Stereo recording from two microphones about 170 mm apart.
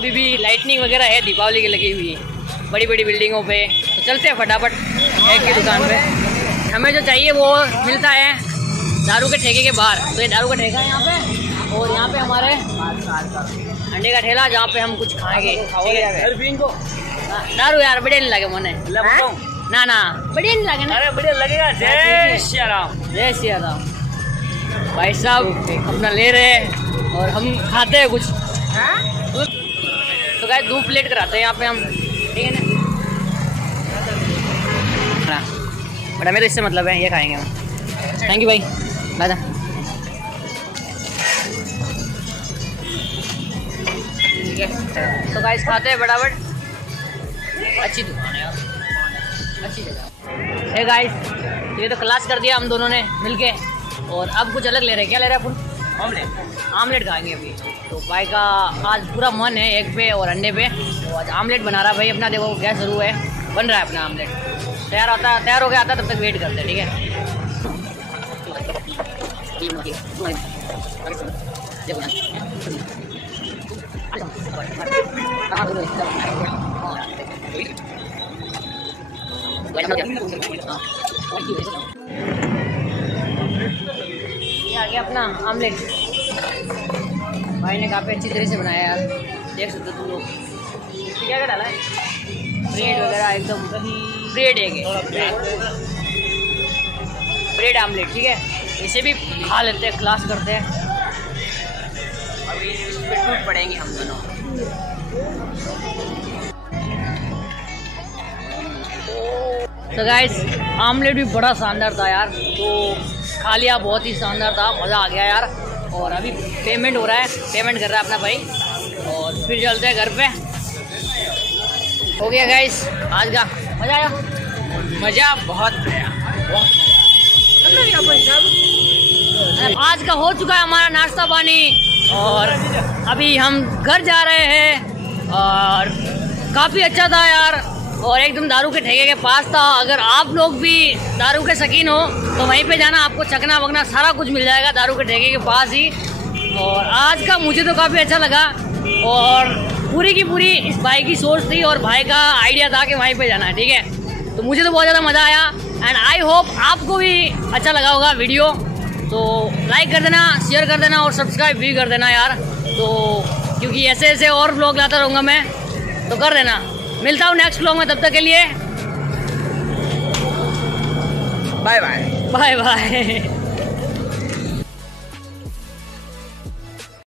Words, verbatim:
अभी भी लाइटनिंग वगैरह है दीपावली की लगी हुई बड़ी बड़ी बिल्डिंगों पे। तो चलते हैं फटाफट एक की दुकान पे। हमें जो चाहिए वो मिलता है दारू के ठेके के बाहर। तो ये दारू का ठेका है यहाँ पे, और यहाँ पे हमारे अंडे का ठेला जहाँ पे हम कुछ खाएंगे। दारू यार बढ़िया नहीं लगे मोने ना ना बढ़िया नहीं लगे ना। अरे बढ़िया लगेगा। जय श्री राम जय श्री राम। भाई साहब अपना ले रहे हैं और हम खाते हैं कुछ। तो गाइस दो प्लेट कराते हैं यहाँ पे हम, ठीक है ना। बट हमें तो इससे मतलब है, ये खाएंगे हम। थैंक यू भाई। दादा ठीक है। तो गाइस खाते हैं फटाफट। अच्छी दुकान है यार, अच्छी जगह है गाइस। ये तो क्लास कर दिया हम दोनों ने मिलके, और अब कुछ अलग ले रहे हैं। क्या ले रहे हैं अपन? आमलेट। आमलेट खाएंगे अभी। तो भाई का आज पूरा मन है एग पे और अंडे पे, तो आज आमलेट बना रहा है भाई अपना। देखो गैस शुरू है, बन रहा है अपना आमलेट। तैयार होता तैयार हो गया आता तब तक वेट करते हैं, ठीक है। ये आ गया अपना आमलेट। भाई ने काफ़ी अच्छी तरह से बनाया यार, देख सकते हो तुम लोग। क्या क्या डाला है? ब्रेड वगैरह एकदम ब्रेड है, ब्रेड आमलेट, ठीक है। इसे भी खा लेते हैं, क्लास करते हैं। अभी इस पे टूट पड़ेंगे हम दोनों। तो गाइस आमलेट भी बड़ा शानदार था यार, तो खा लिया, बहुत ही शानदार था, मज़ा आ गया यार। और अभी पेमेंट हो रहा है, पेमेंट कर रहा है अपना भाई, और फिर चलते हैं घर पे। हो गया गाइस आज का। मज़ा आया? मज़ा बहुत आया, बहुत आज का हो चुका है हमारा नाश्ता पानी, और अभी हम घर जा रहे हैं। और काफ़ी अच्छा था यार, और एकदम दारू के ठेके के पास था। अगर आप लोग भी दारू के शौकीन हो तो वहीं पे जाना, आपको चखना वगना सारा कुछ मिल जाएगा दारू के ठेके के पास ही। और आज का मुझे तो काफ़ी अच्छा लगा, और पूरी की पूरी इस भाई की सोच थी और भाई का आइडिया था कि वहीं पे जाना है, ठीक है। तो मुझे तो बहुत ज़्यादा मज़ा आया, एंड आई होप आपको भी अच्छा लगा होगा वीडियो। तो लाइक कर देना, शेयर कर देना और सब्सक्राइब भी कर देना यार। तो क्योंकि ऐसे ऐसे और व्लॉग लाता रहूँगा मैं, तो कर देना। मिलता हूँ नेक्स्ट व्लॉग में, तब तक के लिए बाय बाय बाय बाय।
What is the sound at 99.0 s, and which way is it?
Speech, 5° left (ahead or behind).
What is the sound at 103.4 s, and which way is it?
Speech, 20° right (ahead or behind).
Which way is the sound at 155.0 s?
Centre (ahead or behind).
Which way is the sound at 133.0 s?
Centre (ahead or behind).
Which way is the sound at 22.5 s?
5° right (ahead or behind).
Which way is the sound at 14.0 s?
10° left (ahead or behind).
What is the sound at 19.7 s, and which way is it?
Speech, 5° left (ahead or behind).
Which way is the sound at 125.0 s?
30° right (ahead or behind).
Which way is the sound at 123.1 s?
10° left (ahead or behind).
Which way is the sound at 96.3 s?
Centre (ahead or behind).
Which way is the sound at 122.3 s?
5° right (ahead or behind).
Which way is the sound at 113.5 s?
5° left (ahead or behind).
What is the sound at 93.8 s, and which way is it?
Speech, 5° left (ahead or behind).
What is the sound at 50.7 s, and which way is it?
A man's voice, 5° left (ahead or behind).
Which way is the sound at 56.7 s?
15° left (ahead or behind).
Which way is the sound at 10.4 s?
20° left (ahead or behind).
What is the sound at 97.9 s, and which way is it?
Speech, 15° left (ahead or behind).